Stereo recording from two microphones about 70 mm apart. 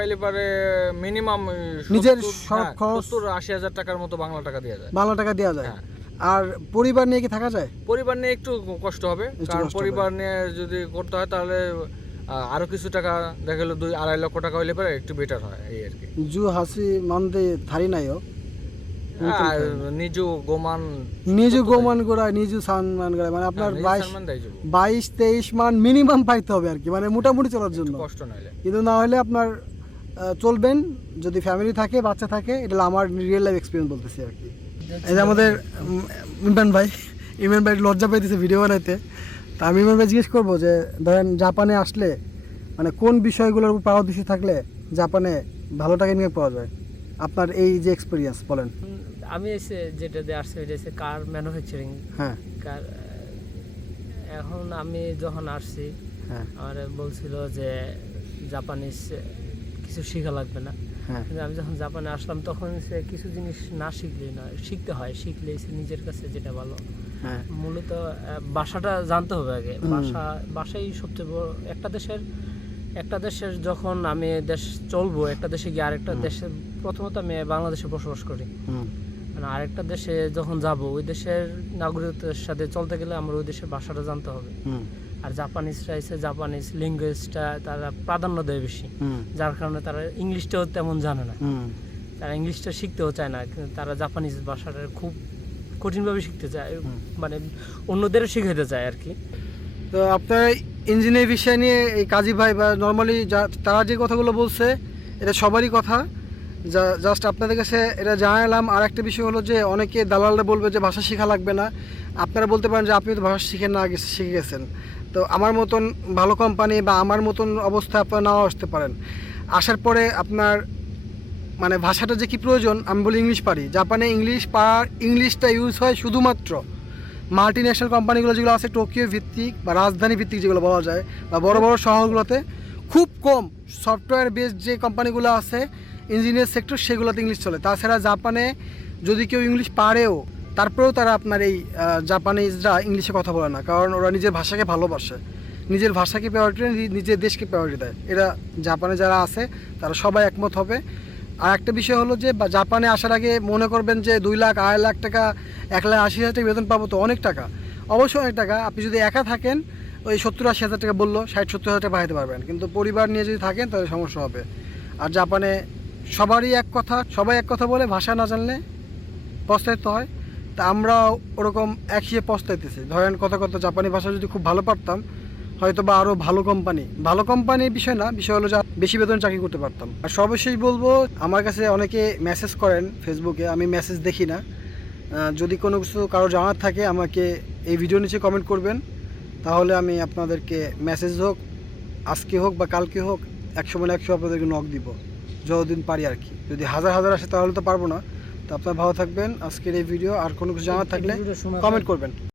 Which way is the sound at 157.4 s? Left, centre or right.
Centre.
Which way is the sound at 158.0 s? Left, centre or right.
Right.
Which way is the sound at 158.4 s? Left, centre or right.
Centre.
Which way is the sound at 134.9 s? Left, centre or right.
Centre.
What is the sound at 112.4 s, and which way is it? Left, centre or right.
Speech, centre.